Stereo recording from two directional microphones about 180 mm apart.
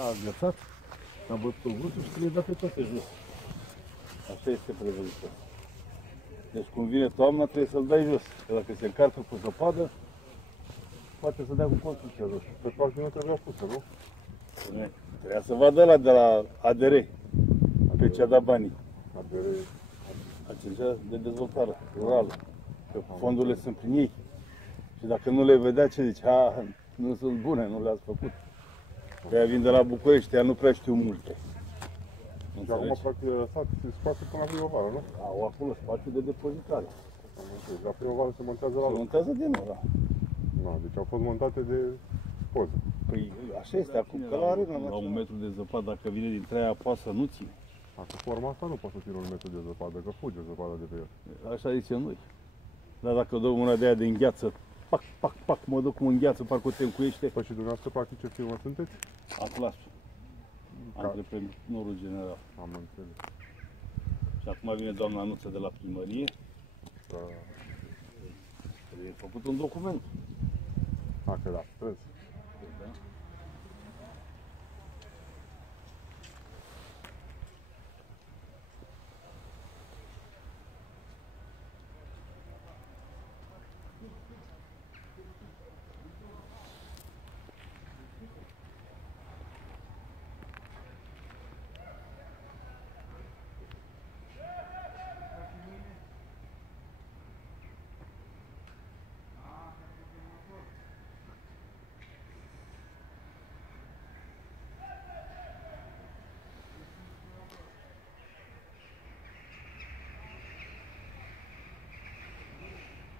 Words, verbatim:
agățat, am bătut vârtul și să le dea pe toate jos. Așa este prevăzută. Deci când vine toamna trebuie să-l dai jos, că dacă se încarcă cu zăpadă, poate să dea cu construcția jos. Pe parcă nu trebuia pusă, nu? Trebuia să vadă ăla de la A D R, pe ce a dat banii. A D R, Agenția de Dezvoltare Rurală. Că fondurile sunt prin ei. Și dacă nu le vedea, ce zice? A, nu sunt bune, nu le-ați făcut. Că ea vin de la București, ea nu prea știu multe. Și acum, practic, se spațiu până la primăvară, nu? Au acolo spațiu de depozitare. La primăvară se montează la loc. Se montează din nou, da. Da, deci au fost montate de poză. Păi așa este, acum că la arena. La un metru de zăpadă, dacă vine dintre aia, poate să nu ține. Cu forma asta nu poate să țină un metru de zăpadă, că fuge zăpada de pe el. Așa zicem noi. Dar dacă dăm una de aia de îngheață, pac, pac, pac, mă duc cum îngheață, parcă o te încuiește. Păi și dumneavoastră, practic, ce firmă sunteți? Atlasul. Antreprenorul general. Am înțeles. Și acum vine doamna Nuță de la primărie. Da. Trebuie făcut un document. A, că da, strâns. Da.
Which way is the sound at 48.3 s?
20° left (ahead or behind).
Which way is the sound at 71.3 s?
25° left (ahead or behind).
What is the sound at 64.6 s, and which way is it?
Speech, 35° left (ahead or behind).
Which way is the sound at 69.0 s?
20° left (ahead or behind).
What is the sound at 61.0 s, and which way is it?
Speech, 25° left (ahead or behind).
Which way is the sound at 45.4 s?
30° left (ahead or behind).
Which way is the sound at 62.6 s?
10° left (ahead or behind).